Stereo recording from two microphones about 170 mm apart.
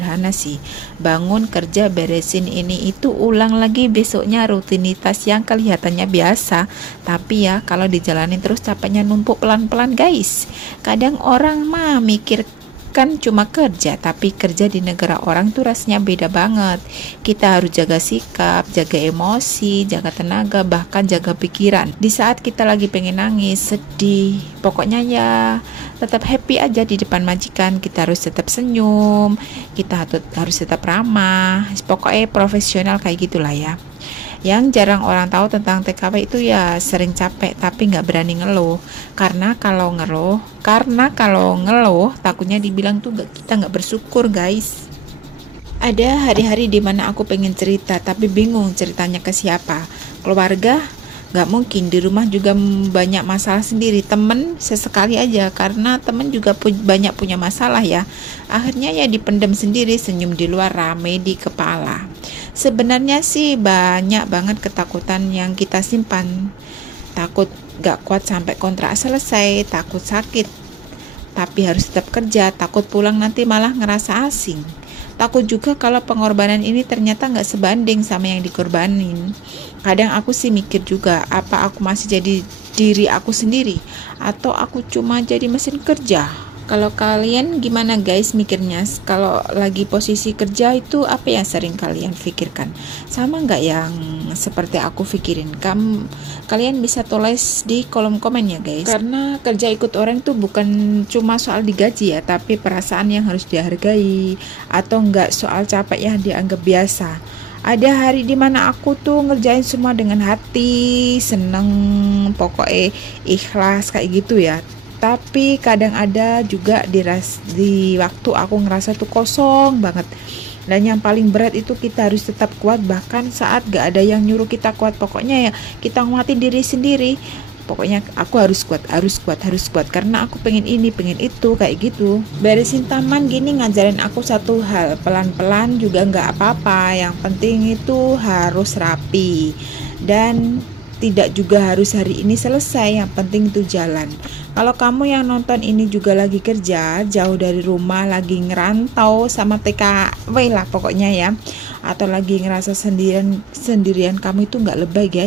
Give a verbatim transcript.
sederhana sih. Bangun, kerja, beresin ini itu, ulang lagi besoknya, rutinitas yang kelihatannya biasa, tapi ya kalau dijalanin terus capeknya numpuk pelan-pelan guys. Kadang orang mah mikir kan cuma kerja, tapi kerja di negara orang tuh rasanya beda banget. Kita harus jaga sikap, jaga emosi, jaga tenaga, bahkan jaga pikiran. Di saat kita lagi pengen nangis, sedih, pokoknya ya tetap happy aja di depan majikan. Kita harus tetap senyum, kita harus tetap ramah, pokoknya profesional kayak gitulah ya. Yang jarang orang tahu tentang T K W itu ya sering capek tapi nggak berani ngeluh, karena kalau ngeluh karena kalau ngeluh takutnya dibilang tuh gak, kita nggak bersyukur guys. Ada hari-hari dimana aku pengen cerita tapi bingung ceritanya ke siapa. Keluarga nggak mungkin, di rumah juga banyak masalah sendiri, temen sesekali aja karena temen juga pu banyak punya masalah ya. Akhirnya ya dipendam sendiri, senyum di luar, rame di kepala. Sebenarnya sih banyak banget ketakutan yang kita simpan. Takut gak kuat sampai kontrak selesai, takut sakit tapi harus tetap kerja, takut pulang nanti malah ngerasa asing, takut juga kalau pengorbanan ini ternyata gak sebanding sama yang dikorbanin. Kadang aku sih mikir juga, apa aku masih jadi diri aku sendiri atau aku cuma jadi mesin kerja? Kalau kalian gimana guys mikirnya? Kalau lagi posisi kerja itu apa yang sering kalian pikirkan? Sama nggak yang seperti aku pikirin? Kamu, kalian bisa tulis di kolom komen ya guys. Karena kerja ikut orang itu bukan cuma soal digaji ya, tapi perasaan yang harus dihargai, atau nggak soal capek yang dianggap biasa. Ada hari dimana aku tuh ngerjain semua dengan hati, seneng, pokoknya ikhlas kayak gitu ya. Tapi kadang ada juga di, ras, di waktu aku ngerasa tuh kosong banget. Dan yang paling berat itu kita harus tetap kuat bahkan saat gak ada yang nyuruh kita kuat. Pokoknya ya kita nguatin diri sendiri. Pokoknya aku harus kuat, harus kuat, harus kuat karena aku pengen ini, pengen itu, kayak gitu. Beresin taman gini ngajarin aku satu hal, pelan-pelan juga gak apa-apa. Yang penting itu harus rapi dan tidak juga harus hari ini selesai, yang penting itu jalan. Kalau kamu yang nonton ini juga lagi kerja, jauh dari rumah, lagi ngerantau sama T K W lah pokoknya ya, atau lagi ngerasa sendirian, sendirian kamu itu nggak lebay guys.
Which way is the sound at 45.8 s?
40° right (ahead or behind).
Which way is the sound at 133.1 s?
45° right (ahead or behind).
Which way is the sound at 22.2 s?
50° right (ahead or behind).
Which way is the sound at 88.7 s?
40° right (ahead or behind).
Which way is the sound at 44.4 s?
55° right (ahead or behind).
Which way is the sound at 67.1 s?
45° right (ahead or behind).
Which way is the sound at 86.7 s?
40° right (ahead or behind).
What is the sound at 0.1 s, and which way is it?
A woman's voice, 50° right (ahead or behind).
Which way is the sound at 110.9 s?
55° right (ahead or behind).